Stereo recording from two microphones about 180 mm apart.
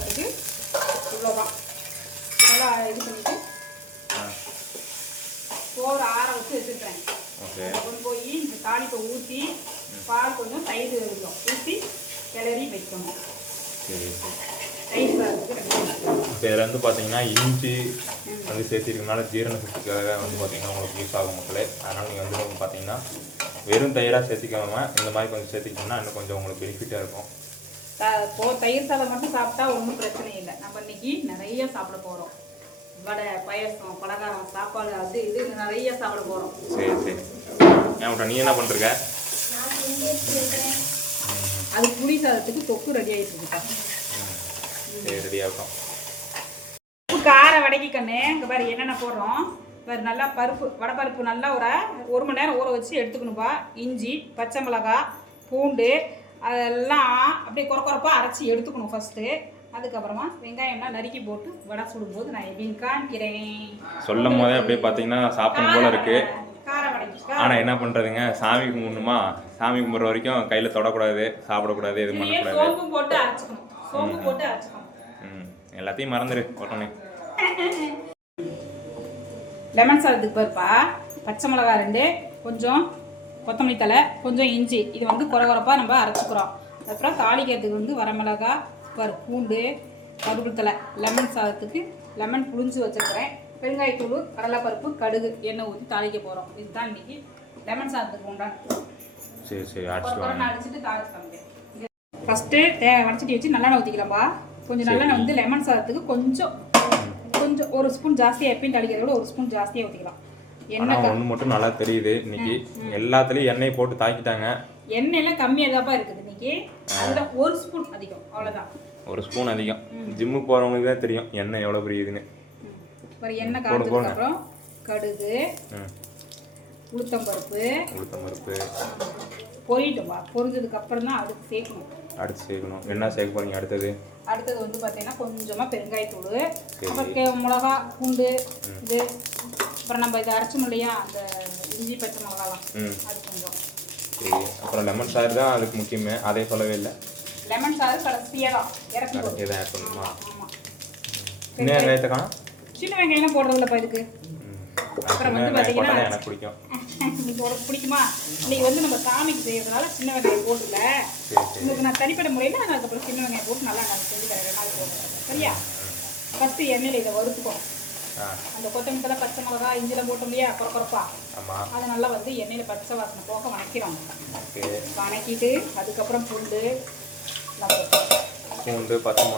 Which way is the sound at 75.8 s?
Centre (ahead or behind).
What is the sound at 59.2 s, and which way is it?
A woman's voice, centre (ahead or behind).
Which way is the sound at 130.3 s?
40° left (ahead or behind).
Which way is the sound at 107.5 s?
45° left (ahead or behind).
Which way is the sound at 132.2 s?
15° left (ahead or behind).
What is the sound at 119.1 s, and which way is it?
Speech, centre (ahead or behind).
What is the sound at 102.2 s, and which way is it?
A woman's voice, 45° left (ahead or behind).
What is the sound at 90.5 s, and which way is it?
A woman's voice, 25° left (ahead or behind).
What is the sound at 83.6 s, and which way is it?
A woman's voice, 25° left (ahead or behind).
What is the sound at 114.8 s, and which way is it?
A woman's voice, 35° left (ahead or behind).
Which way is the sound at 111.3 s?
15° left (ahead or behind).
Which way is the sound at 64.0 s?
Centre (ahead or behind).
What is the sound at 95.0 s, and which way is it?
A woman's voice, 20° left (ahead or behind).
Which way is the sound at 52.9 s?
Centre (ahead or behind).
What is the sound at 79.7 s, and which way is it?
A woman's voice, 15° left (ahead or behind).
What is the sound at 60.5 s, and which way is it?
A woman's voice, 10° right (ahead or behind).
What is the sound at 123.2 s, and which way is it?
A woman's voice, 50° left (ahead or behind).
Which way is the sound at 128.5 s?
15° left (ahead or behind).